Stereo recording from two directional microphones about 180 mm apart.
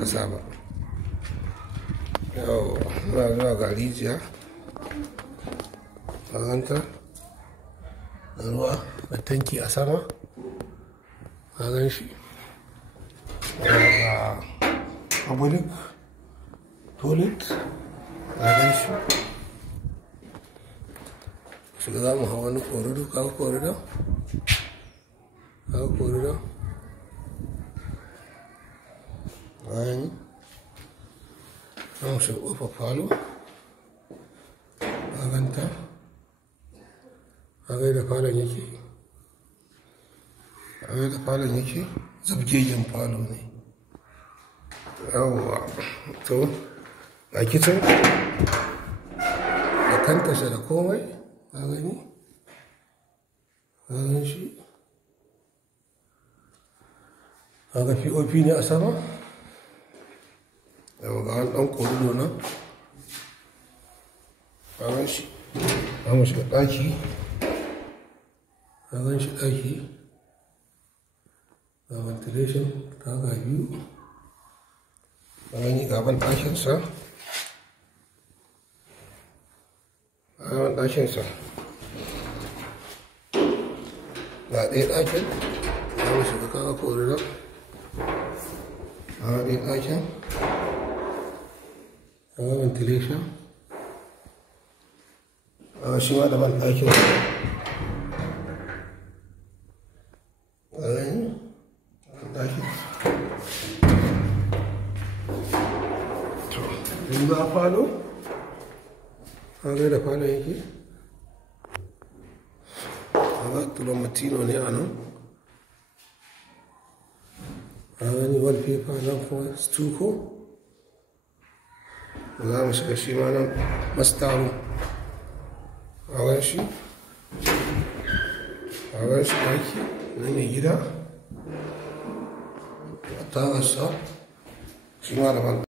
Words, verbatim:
saba yau na zuwa ga rijiya a ganta da ruwa da tanki a sama a gan shi daga public toilet a gan shi shiga za mu hawa wani korido kawo korido kawo korido bayan an shiga ƙofar falo a ganta a gai da falon yake a gai da falon yake zabgegen falo ne yawwa to a kicin da kantashe da komai a gani a gani shi a ga pop ne a sama yau ga ɗan korido nan a gan shi a mu shiga ɗaki a gan shi ɗaki ga ventilation ta ga biyu a gani gaban ɗakinsa a gaban ɗakinsa ga ɗaya ɗakin a mu shiga kaga korido a ɗaya ɗakin a ventilation a shi ma daban ɗakin a gani ɗakin in za a falo a gai da falo yake a ga tulomatino ne a nan a gani wallpaper nan kuma stucco za mu shiga shi ma nan mastaro a gan shi a gan shi ɗaki na mai gida a tagarsa shi ma daban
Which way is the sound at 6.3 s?
15° right (ahead or behind).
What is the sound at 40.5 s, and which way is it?
A man's voice, centre (ahead or behind).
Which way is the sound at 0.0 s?
15° right (ahead or behind).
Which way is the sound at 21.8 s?
5° right (ahead or behind).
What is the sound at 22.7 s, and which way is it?
Speech, 20° right (ahead or behind).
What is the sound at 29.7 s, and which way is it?
Speech, centre (ahead or behind).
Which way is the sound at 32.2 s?
15° right (ahead or behind).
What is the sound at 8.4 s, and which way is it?
Speech, centre (ahead or behind).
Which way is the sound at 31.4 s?
Centre (ahead or behind).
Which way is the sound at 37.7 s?
5° right (ahead or behind).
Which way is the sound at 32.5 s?
Centre (ahead or behind).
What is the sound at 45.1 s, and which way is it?
Speech, 10° right (ahead or behind).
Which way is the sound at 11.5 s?
5° right (ahead or behind).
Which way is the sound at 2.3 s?
Centre (ahead or behind).